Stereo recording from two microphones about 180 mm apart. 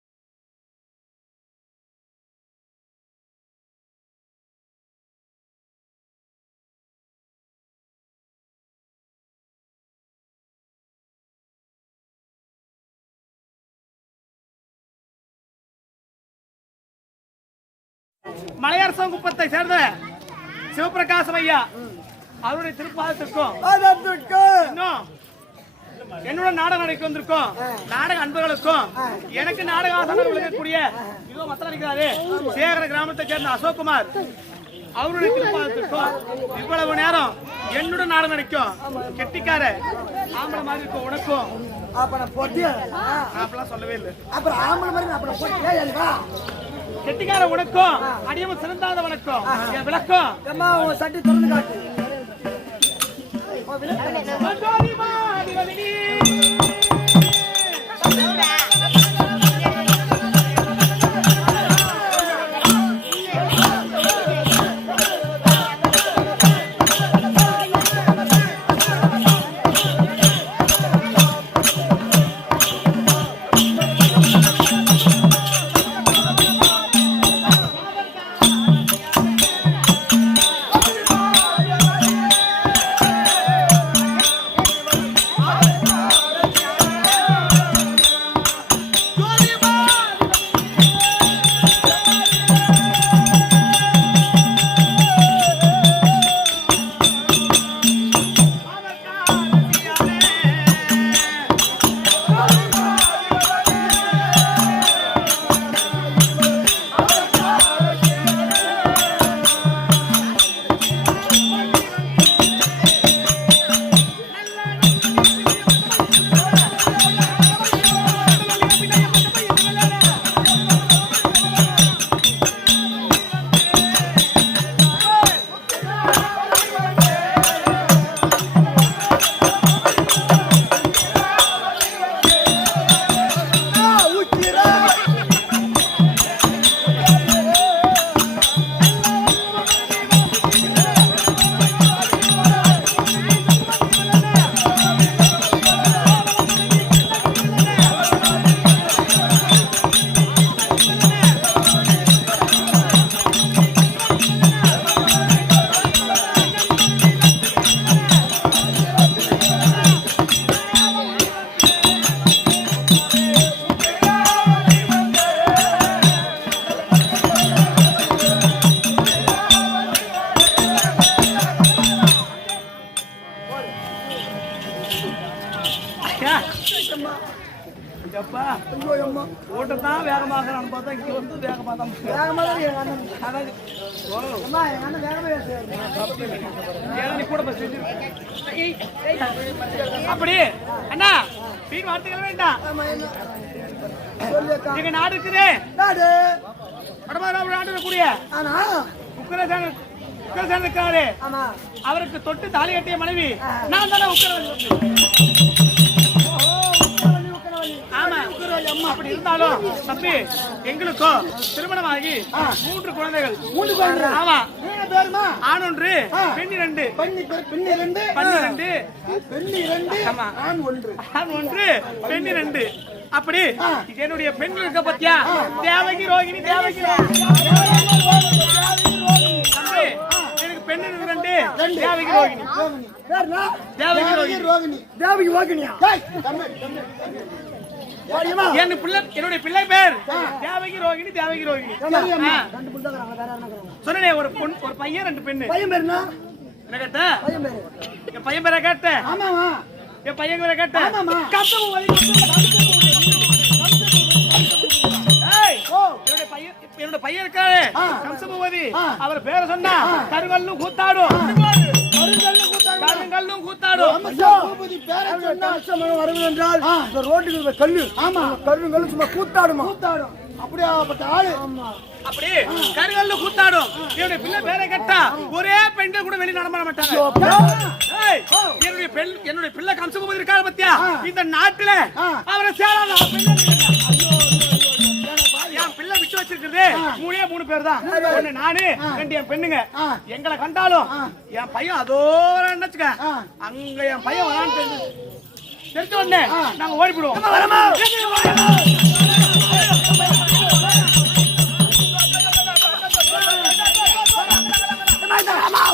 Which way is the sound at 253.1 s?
10° left (ahead or behind).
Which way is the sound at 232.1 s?
20° right (ahead or behind).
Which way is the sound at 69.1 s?
10° left (ahead or behind).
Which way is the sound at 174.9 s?
Centre (ahead or behind).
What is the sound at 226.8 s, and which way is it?
Speech, 15° right (ahead or behind).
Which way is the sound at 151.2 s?
Centre (ahead or behind).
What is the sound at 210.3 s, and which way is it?
Speech, 10° left (ahead or behind).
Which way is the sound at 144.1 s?
Centre (ahead or behind).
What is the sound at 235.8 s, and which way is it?
Speech, 20° left (ahead or behind).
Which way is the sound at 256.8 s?
5° left (ahead or behind).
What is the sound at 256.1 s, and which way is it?
Clink, 10° left (ahead or behind).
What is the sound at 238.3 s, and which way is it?
A man's voice, centre (ahead or behind).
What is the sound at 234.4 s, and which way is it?
A man's voice, 20° left (ahead or behind).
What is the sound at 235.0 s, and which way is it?
Speech, 10° right (ahead or behind).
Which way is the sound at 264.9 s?
15° left (ahead or behind).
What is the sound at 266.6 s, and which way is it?
Speech, 20° left (ahead or behind).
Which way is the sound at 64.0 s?
5° left (ahead or behind).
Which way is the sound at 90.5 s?
Centre (ahead or behind).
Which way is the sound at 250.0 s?
5° left (ahead or behind).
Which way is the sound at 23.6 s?
15° left (ahead or behind).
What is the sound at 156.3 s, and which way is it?
Music, centre (ahead or behind).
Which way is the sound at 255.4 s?
10° right (ahead or behind).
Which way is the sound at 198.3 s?
15° left (ahead or behind).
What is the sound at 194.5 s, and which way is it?
Speech, 10° left (ahead or behind).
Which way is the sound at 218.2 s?
10° right (ahead or behind).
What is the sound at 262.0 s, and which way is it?
Clink, 15° left (ahead or behind).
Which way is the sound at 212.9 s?
5° left (ahead or behind).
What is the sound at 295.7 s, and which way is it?
Speech, 10° left (ahead or behind).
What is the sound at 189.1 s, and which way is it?
Speech, 70° left (ahead or behind).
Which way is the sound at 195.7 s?
20° left (ahead or behind).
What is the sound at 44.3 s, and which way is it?
Speech, 15° left (ahead or behind).